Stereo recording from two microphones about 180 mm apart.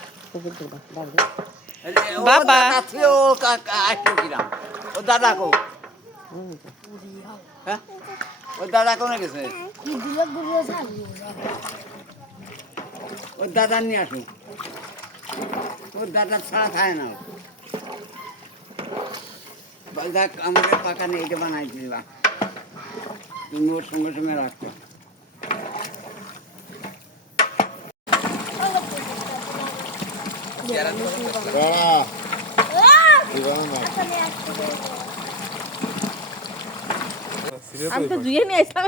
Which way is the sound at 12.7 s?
45° left (ahead or behind).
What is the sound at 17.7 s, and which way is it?
Water, 25° right (ahead or behind).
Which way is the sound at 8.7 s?
Centre (ahead or behind).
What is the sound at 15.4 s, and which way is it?
Speech, 50° left (ahead or behind).